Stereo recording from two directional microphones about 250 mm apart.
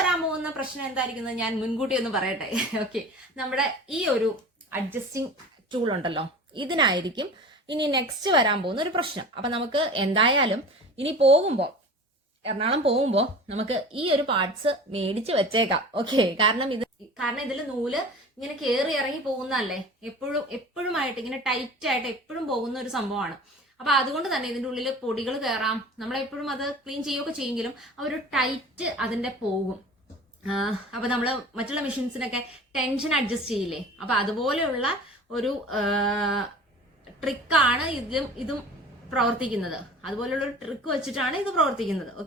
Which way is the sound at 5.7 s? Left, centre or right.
Centre.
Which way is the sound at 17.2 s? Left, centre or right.
Centre.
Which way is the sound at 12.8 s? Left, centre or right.
Right.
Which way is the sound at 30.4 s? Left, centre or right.
Centre.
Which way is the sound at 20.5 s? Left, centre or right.
Centre.